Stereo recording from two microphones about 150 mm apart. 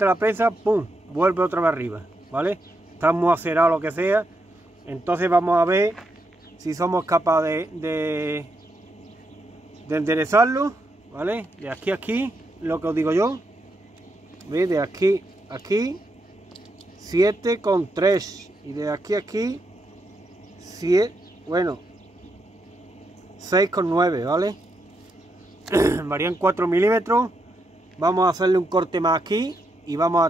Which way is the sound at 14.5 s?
20° right (ahead or behind).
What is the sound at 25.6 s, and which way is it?
Speech, 20° right (ahead or behind).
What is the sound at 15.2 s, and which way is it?
Speech, 25° right (ahead or behind).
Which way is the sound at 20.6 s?
25° right (ahead or behind).